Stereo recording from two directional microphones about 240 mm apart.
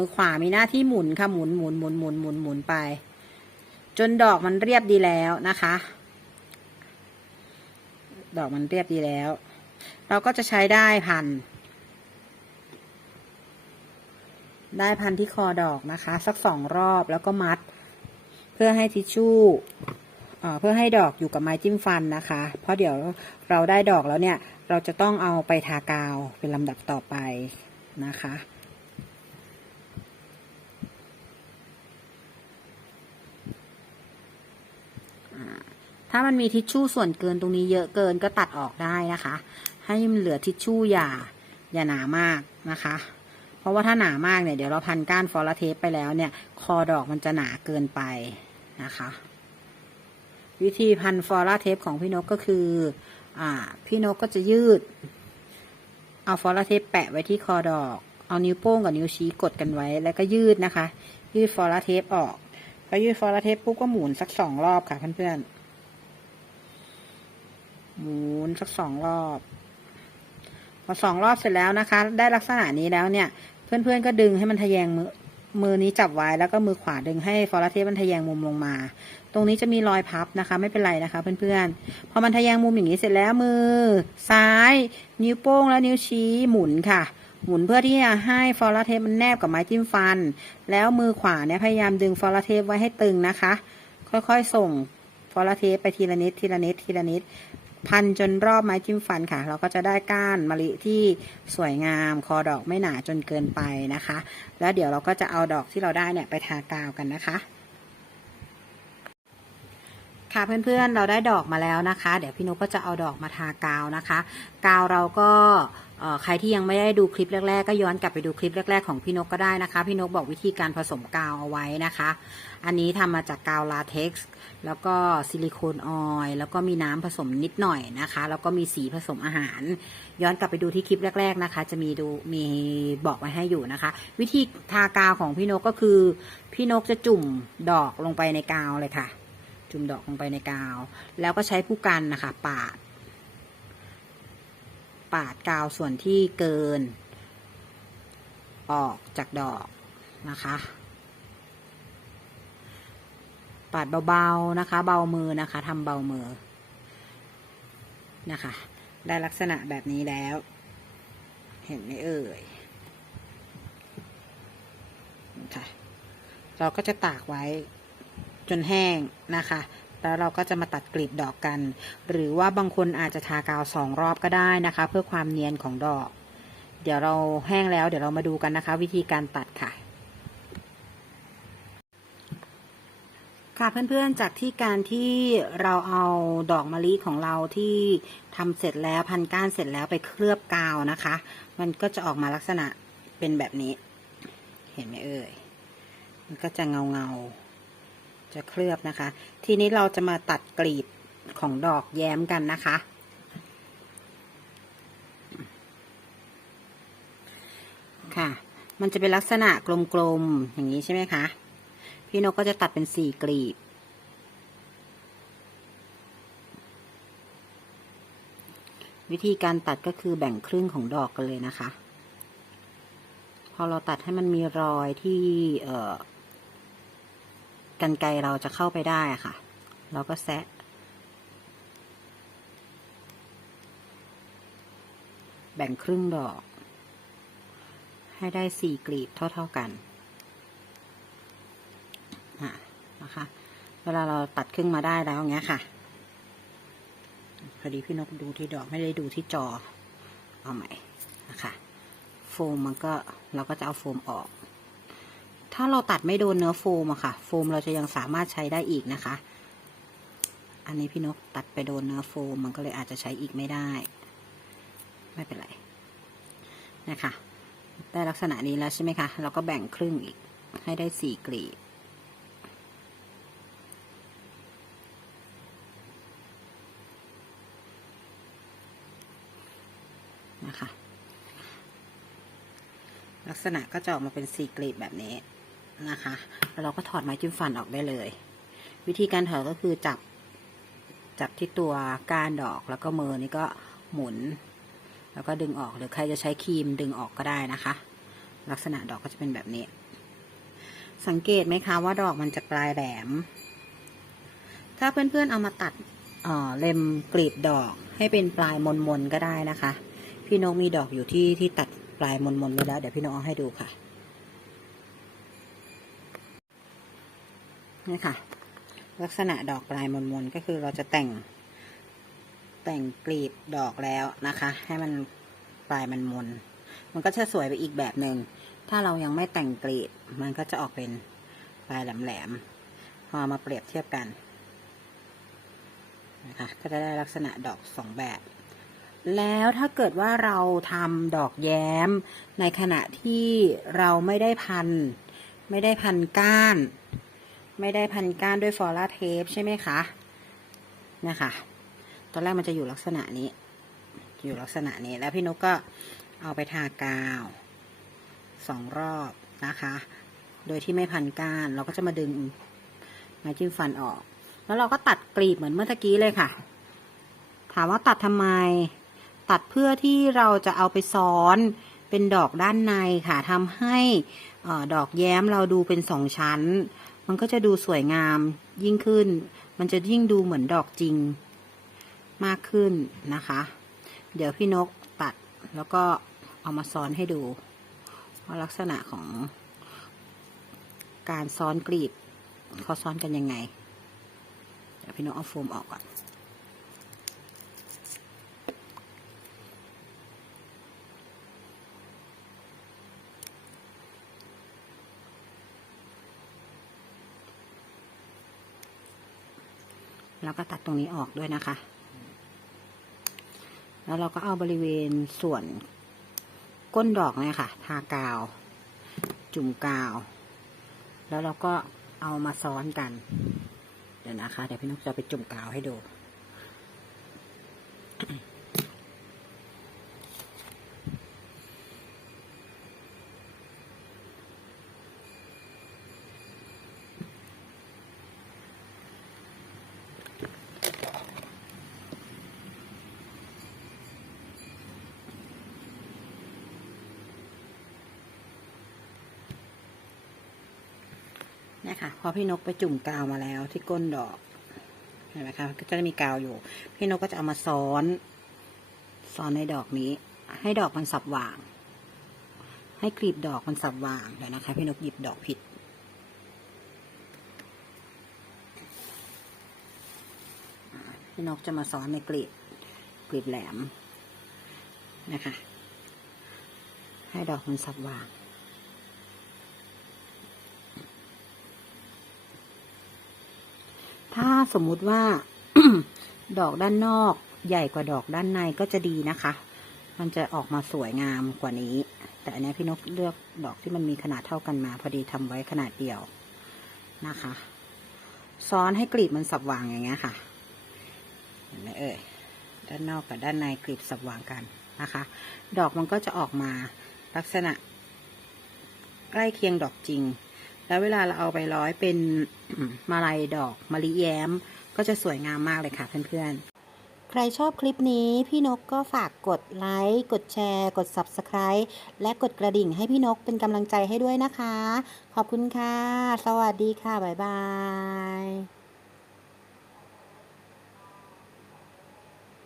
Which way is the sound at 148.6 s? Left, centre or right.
Centre.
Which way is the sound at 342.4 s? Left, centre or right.
Left.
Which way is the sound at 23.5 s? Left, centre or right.
Centre.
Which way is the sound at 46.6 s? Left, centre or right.
Centre.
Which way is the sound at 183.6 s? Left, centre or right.
Centre.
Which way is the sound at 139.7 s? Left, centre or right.
Centre.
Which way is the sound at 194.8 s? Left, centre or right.
Centre.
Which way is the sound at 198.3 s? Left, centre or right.
Centre.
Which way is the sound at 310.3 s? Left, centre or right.
Centre.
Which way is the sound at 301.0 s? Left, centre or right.
Centre.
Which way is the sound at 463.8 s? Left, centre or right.
Centre.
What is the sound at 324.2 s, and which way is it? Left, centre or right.
Speech, centre.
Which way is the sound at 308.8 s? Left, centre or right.
Centre.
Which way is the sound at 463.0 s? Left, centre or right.
Centre.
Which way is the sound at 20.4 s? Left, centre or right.
Centre.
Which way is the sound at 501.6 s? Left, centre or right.
Centre.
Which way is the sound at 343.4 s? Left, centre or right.
Centre.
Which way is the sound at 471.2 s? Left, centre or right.
Centre.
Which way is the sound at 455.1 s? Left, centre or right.
Centre.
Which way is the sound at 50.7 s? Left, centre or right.
Centre.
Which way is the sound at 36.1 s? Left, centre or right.
Centre.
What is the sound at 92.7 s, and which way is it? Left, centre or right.
Speech, centre.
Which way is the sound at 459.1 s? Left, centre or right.
Centre.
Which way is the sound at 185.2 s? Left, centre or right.
Centre.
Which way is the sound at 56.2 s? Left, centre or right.
Centre.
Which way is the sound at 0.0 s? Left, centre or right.
Centre.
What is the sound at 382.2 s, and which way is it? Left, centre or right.
A woman's voice, centre.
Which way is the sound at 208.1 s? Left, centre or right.
Centre.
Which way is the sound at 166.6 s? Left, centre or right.
Centre.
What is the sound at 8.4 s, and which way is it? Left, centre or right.
A woman's voice, centre.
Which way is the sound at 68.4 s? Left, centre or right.
Centre.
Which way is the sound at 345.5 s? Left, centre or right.
Left.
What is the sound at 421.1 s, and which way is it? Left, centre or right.
Speech, centre.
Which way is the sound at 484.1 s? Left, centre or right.
Centre.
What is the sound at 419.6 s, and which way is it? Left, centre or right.
Speech, centre.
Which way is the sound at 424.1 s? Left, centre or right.
Centre.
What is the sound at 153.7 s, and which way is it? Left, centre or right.
Speech, centre.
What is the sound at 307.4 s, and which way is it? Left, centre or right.
Speech, left.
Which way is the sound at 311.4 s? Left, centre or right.
Left.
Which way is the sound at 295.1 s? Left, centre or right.
Centre.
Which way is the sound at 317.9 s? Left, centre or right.
Centre.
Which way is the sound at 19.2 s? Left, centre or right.
Left.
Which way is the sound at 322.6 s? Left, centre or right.
Centre.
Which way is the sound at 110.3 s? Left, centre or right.
Centre.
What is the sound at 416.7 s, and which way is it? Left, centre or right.
Speech, centre.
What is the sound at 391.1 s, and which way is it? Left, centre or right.
A woman's voice, centre.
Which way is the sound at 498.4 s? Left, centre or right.
Centre.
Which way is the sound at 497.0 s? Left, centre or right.
Centre.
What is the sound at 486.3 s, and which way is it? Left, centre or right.
Speech, centre.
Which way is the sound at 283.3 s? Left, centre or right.
Centre.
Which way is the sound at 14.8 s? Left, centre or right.
Centre.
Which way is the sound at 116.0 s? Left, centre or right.
Centre.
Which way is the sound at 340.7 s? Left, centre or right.
Centre.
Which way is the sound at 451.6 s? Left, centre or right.
Centre.